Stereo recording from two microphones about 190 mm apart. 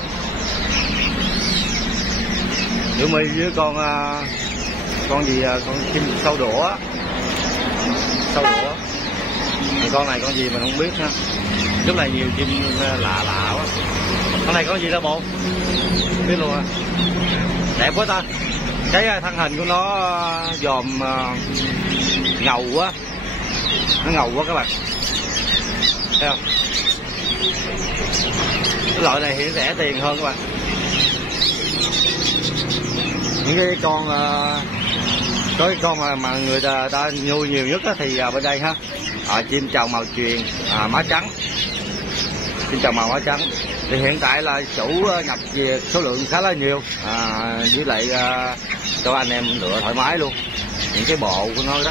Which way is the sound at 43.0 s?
10° right (ahead or behind).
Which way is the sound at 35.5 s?
15° right (ahead or behind).